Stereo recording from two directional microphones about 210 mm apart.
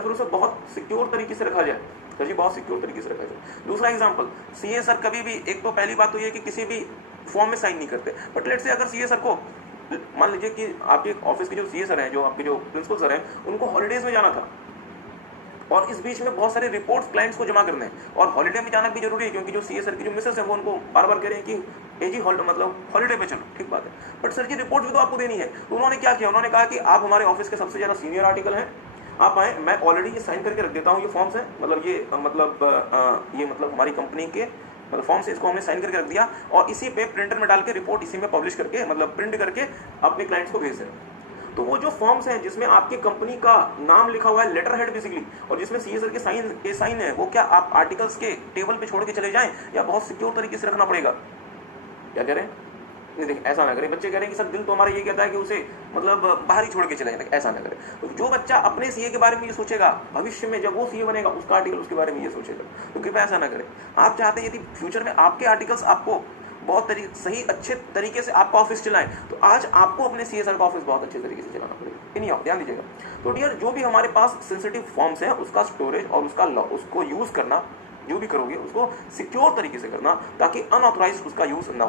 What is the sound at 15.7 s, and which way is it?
A man's voice, 40° left (ahead or behind).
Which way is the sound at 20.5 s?
45° left (ahead or behind).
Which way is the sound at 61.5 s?
40° left (ahead or behind).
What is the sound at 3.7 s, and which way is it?
A man's voice, 40° left (ahead or behind).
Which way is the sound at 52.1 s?
40° left (ahead or behind).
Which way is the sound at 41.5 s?
40° left (ahead or behind).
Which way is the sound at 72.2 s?
40° left (ahead or behind).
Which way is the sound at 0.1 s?
40° left (ahead or behind).